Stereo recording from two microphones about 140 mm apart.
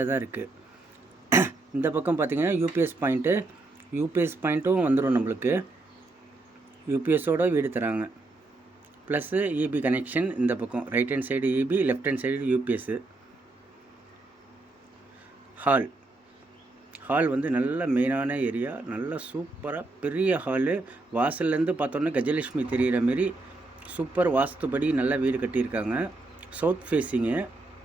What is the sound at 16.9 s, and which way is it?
Speech, 10° right (ahead or behind).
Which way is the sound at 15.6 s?
10° right (ahead or behind).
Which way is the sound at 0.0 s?
15° right (ahead or behind).